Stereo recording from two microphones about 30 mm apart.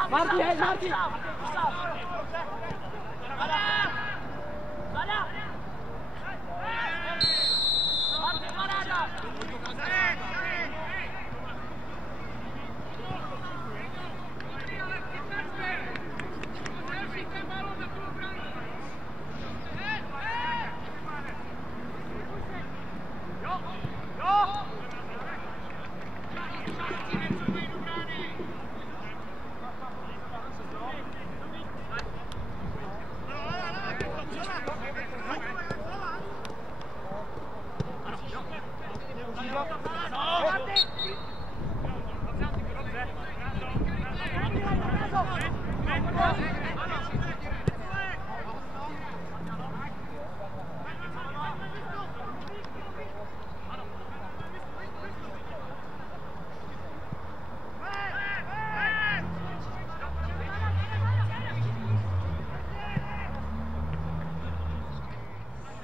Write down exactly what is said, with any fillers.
Marti, hey, Marti!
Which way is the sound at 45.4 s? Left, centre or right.
Centre.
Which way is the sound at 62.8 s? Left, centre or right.
Centre.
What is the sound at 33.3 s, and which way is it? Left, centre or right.
Vehicle, left.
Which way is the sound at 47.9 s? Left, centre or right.
Left.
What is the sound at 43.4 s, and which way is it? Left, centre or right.
Boat, centre.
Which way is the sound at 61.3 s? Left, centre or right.
Centre.